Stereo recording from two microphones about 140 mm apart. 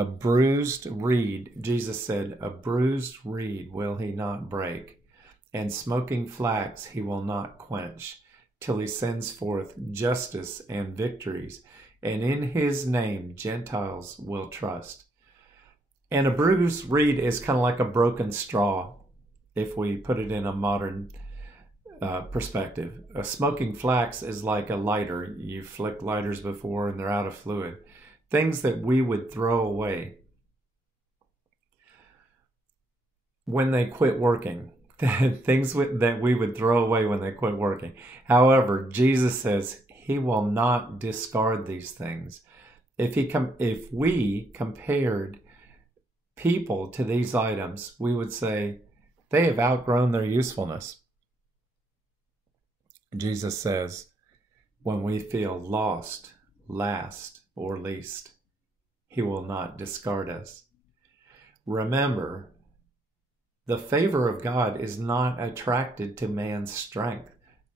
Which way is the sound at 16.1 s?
20° right (ahead or behind).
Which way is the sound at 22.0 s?
15° right (ahead or behind).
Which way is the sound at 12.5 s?
20° right (ahead or behind).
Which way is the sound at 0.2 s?
25° right (ahead or behind).